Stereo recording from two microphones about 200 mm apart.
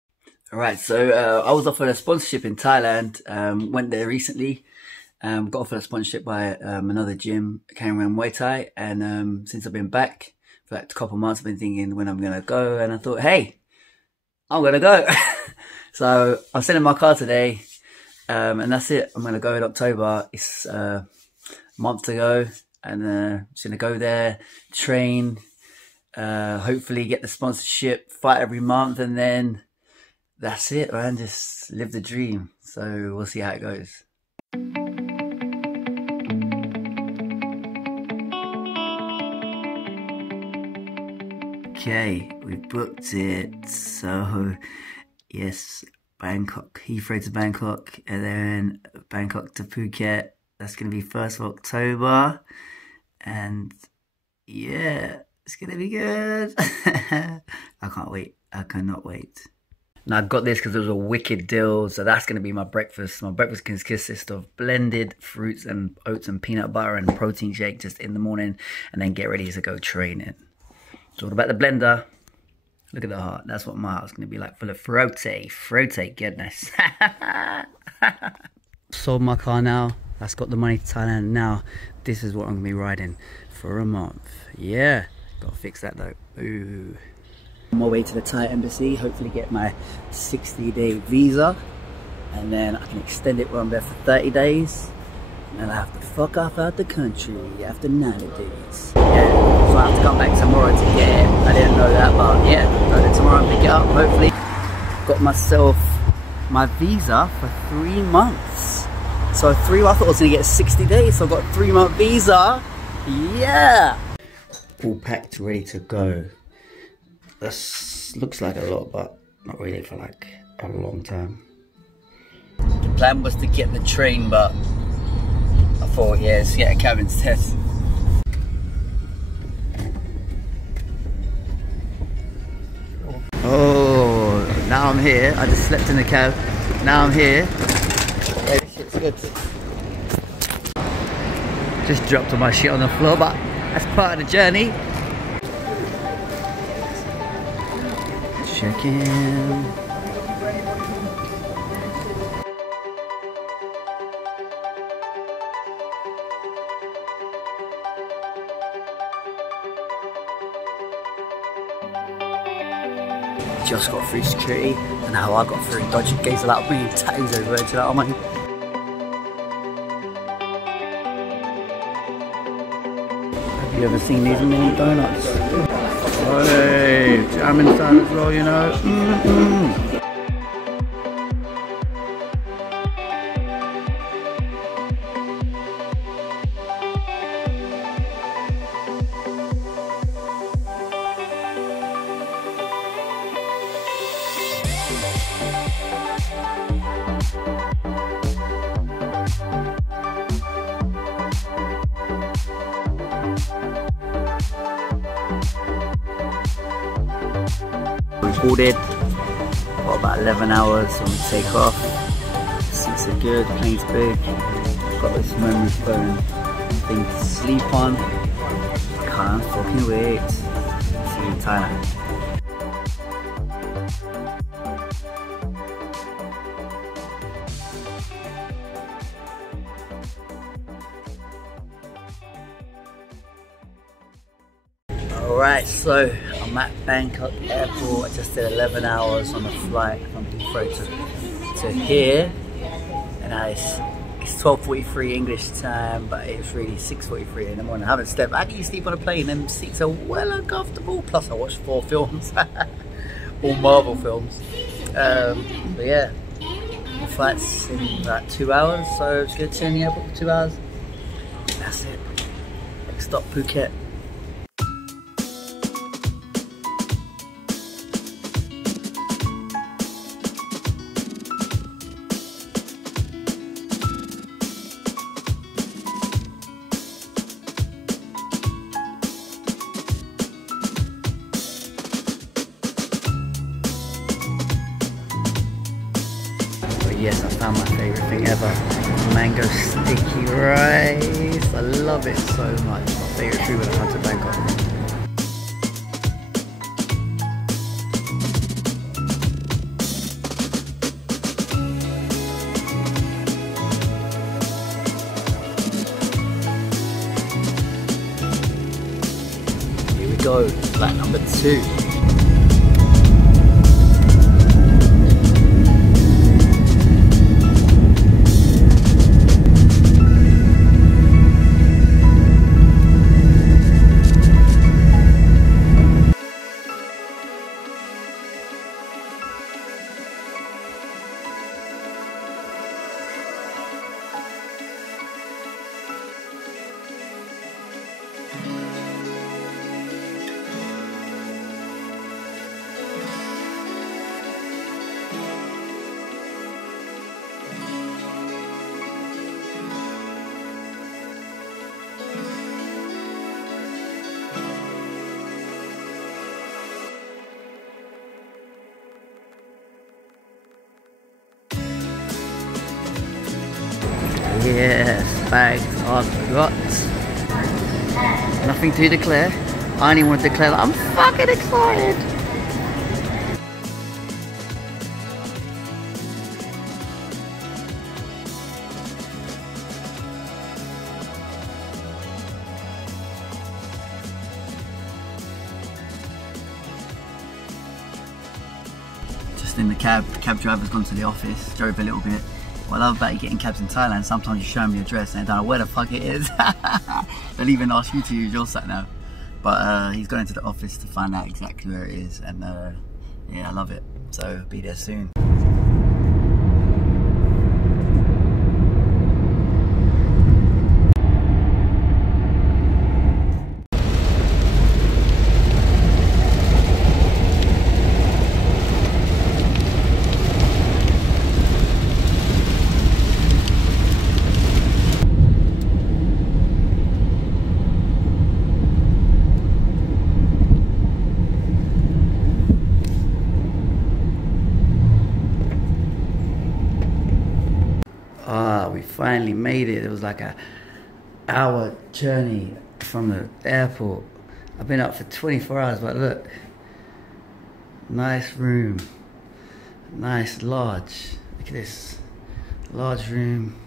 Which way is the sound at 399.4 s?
Centre (ahead or behind).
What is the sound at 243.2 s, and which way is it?
Speech, 5° right (ahead or behind).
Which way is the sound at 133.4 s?
Centre (ahead or behind).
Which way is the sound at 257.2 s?
10° right (ahead or behind).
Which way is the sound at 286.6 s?
Centre (ahead or behind).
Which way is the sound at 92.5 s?
15° right (ahead or behind).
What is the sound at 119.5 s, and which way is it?
Speech, 5° right (ahead or behind).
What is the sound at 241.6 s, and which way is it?
Speech, 10° right (ahead or behind).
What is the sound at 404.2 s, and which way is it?
Speech, 5° right (ahead or behind).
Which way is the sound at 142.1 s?
5° right (ahead or behind).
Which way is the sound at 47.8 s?
Centre (ahead or behind).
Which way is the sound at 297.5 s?
Centre (ahead or behind).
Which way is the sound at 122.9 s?
10° right (ahead or behind).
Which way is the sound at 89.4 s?
15° right (ahead or behind).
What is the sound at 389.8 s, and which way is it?
Speech, centre (ahead or behind).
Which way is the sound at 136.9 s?
Centre (ahead or behind).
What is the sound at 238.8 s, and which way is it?
Speech, centre (ahead or behind).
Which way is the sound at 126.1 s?
5° right (ahead or behind).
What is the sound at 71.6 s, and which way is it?
Speech, 5° right (ahead or behind).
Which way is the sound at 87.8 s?
15° right (ahead or behind).